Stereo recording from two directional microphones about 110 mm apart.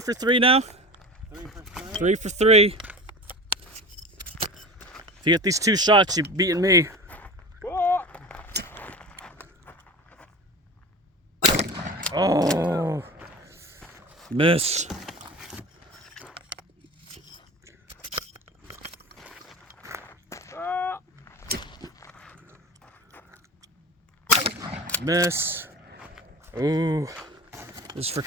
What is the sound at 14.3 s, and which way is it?
Speech, 55° right (ahead or behind).